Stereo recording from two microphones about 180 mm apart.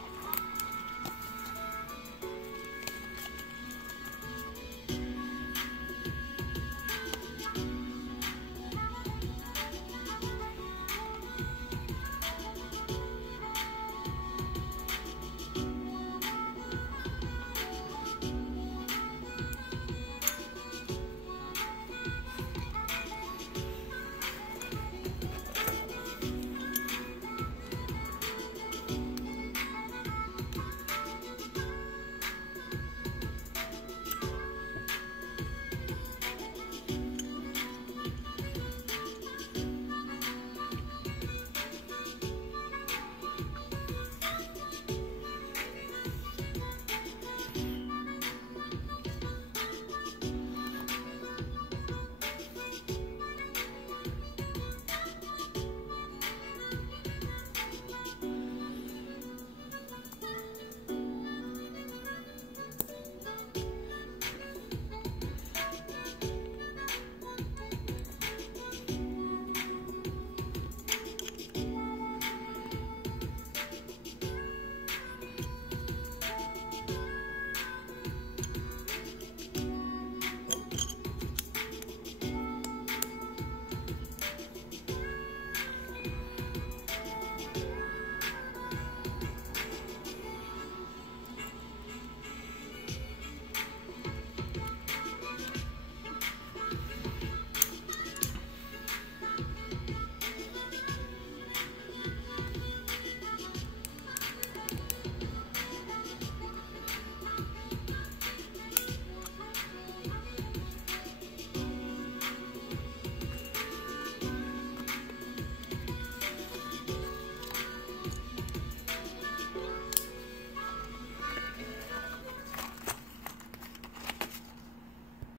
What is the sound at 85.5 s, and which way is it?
Music, 30° left (ahead or behind).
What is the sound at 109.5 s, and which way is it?
Music, 30° left (ahead or behind).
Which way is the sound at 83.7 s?
30° left (ahead or behind).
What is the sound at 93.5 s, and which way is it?
Music, 30° left (ahead or behind).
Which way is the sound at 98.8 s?
30° left (ahead or behind).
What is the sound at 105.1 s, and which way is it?
Music, 30° left (ahead or behind).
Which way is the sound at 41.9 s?
30° left (ahead or behind).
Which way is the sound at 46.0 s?
30° left (ahead or behind).